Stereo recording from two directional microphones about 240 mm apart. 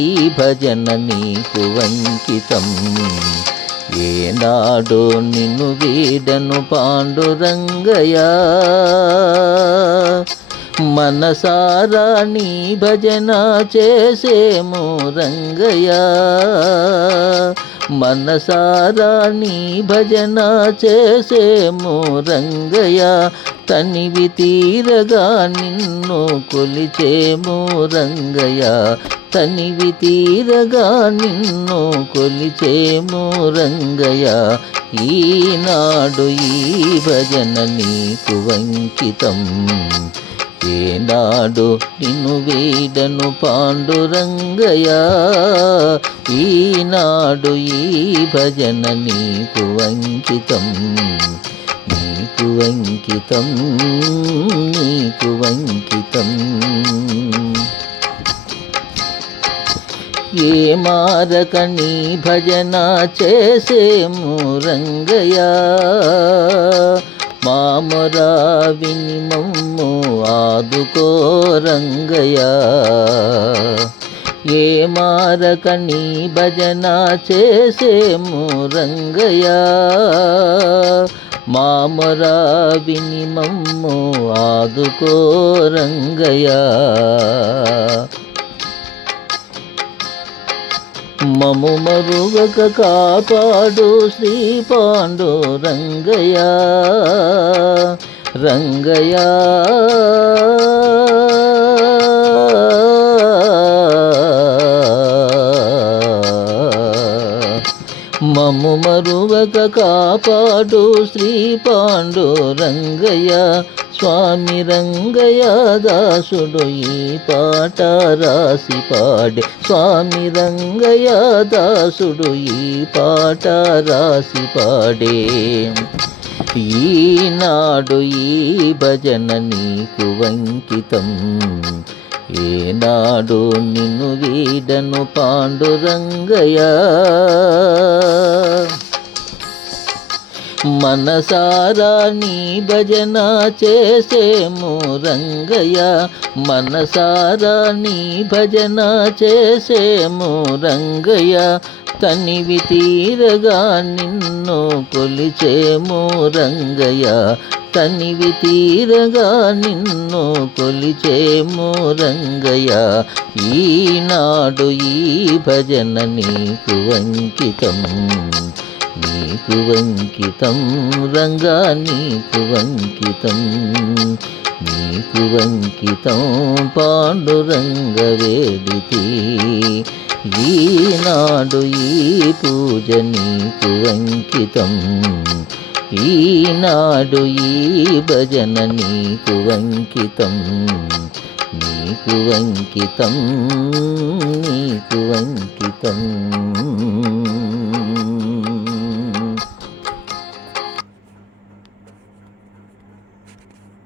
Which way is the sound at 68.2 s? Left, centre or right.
Left.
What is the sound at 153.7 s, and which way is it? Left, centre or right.
Music, left.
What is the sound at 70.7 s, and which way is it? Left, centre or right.
Music, left.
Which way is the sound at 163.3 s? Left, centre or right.
Left.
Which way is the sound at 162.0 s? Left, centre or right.
Left.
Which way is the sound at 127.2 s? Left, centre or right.
Left.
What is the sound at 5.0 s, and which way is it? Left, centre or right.
Music, left.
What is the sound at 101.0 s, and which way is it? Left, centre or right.
Music, left.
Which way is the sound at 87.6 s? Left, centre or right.
Left.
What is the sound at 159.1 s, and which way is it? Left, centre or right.
Music, left.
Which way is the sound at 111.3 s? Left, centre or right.
Left.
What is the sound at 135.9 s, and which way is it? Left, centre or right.
Music, left.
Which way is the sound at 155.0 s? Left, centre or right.
Left.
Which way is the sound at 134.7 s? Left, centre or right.
Left.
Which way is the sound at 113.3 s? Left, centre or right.
Left.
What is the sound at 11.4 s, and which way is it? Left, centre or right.
Music, left.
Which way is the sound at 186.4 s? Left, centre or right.
Left.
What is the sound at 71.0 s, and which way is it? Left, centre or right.
Music, left.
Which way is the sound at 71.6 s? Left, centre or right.
Left.